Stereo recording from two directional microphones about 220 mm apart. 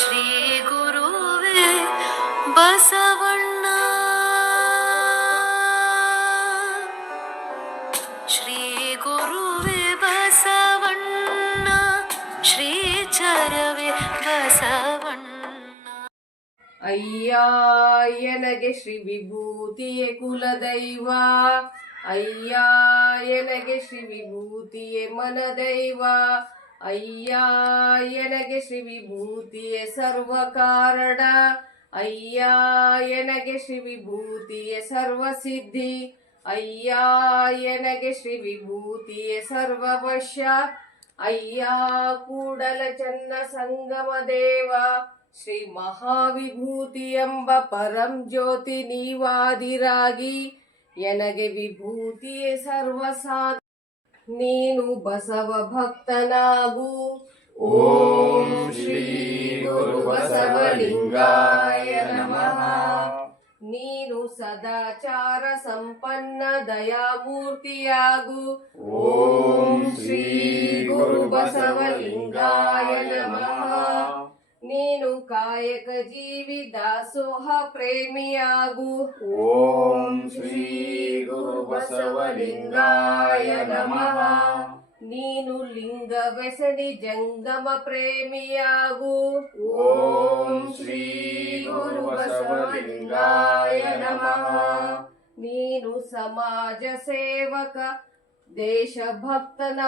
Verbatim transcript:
ಶ್ರೀ ಗುರುವೇ ಬಸವಣ್ಣ, ಶ್ರೀ ಗುರುವೇ ಬಸವಣ್ಣ, ಶ್ರೀ ಚರವೇ ಬಸವಣ್ಣ. ಅಯ್ಯ ಎನಗೆ ಶ್ರೀ ವಿಭೂತಿಯೇ ಕುಲದೈವ, ಅಯ್ಯ ಎನಗೆ ಶ್ರೀ ವಿಭೂತಿಯೇ ಮನದೈವ, ಅಯ್ಯ ಎನಗೆ ಶ್ರೀ ವಿಭೂತಿಯೇ ಸರ್ವ ಕಾರಣ, ಅಯ್ಯ ಎನಗೆ ಶ್ರೀ ವಿಭೂತಿಯೇ ಸರ್ವ ಸಿದ್ಧಿ, ಅಯ್ಯ ಎನಗೆ ಶ್ರೀ ವಿಭೂತಿಯೇ ಸರ್ವವಶ್ಯ, ಅಯ್ಯ ಕೂಡಲ ಚನ್ನ ಸಂಗಮ ದೇವ, ಶ್ರೀ ಮಹಾವಿಭೂತಿ ಎಂಬ ಪರಂ ಜ್ಯೋತಿ ನೀವಾದಿರಾಗಿ ಎನಗೆ ವಿಭೂತಿಯೇ ಸರ್ವಸಾಧ. ನೀನು ಬಸವ ಭಕ್ತನಾಗು. ಓಂ ಶ್ರೀ ಗುರು ಬಸವಲಿಂಗಾಯ ನಮಃ. ನೀನು ಸದಾಚಾರ ಸಂಪನ್ನ ದಯಾಮೂರ್ತಿಯಾಗು. ಓಂ ಶ್ರೀ ಗುರು ಬಸವಲಿಂಗಾಯ ನಮಃ. ನೀನು ಕಾಯಕ ಜೀವಿ ದಾಸೋಹ ಪ್ರೇಮಿಯಾಗು. ಓಂ ಶ್ರೀ ಗುರು ಬಸವಲಿಂಗಾಯ ನಮಃ. ನೀನು ಲಿಂಗ ವ್ಯಸನಿ ಜಂಗಮ ಪ್ರೇಮಿಯಾಗು. ಓಂ ಶ್ರೀ ಗುರು ಬಸವಲಿಂಗಾಯ ನಮಃ. ನೀನು ಸಮಾಜ ಸೇವಕ ದೇಶಭಕ್ತನ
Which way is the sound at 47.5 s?
15° left (ahead or behind).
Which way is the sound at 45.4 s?
15° left (ahead or behind).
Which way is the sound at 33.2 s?
Centre (ahead or behind).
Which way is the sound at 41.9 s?
Centre (ahead or behind).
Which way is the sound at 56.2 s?
15° left (ahead or behind).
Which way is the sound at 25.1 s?
20° left (ahead or behind).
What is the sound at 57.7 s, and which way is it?
Mantra, centre (ahead or behind).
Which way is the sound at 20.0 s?
15° left (ahead or behind).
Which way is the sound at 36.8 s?
15° left (ahead or behind).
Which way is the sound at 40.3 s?
15° left (ahead or behind).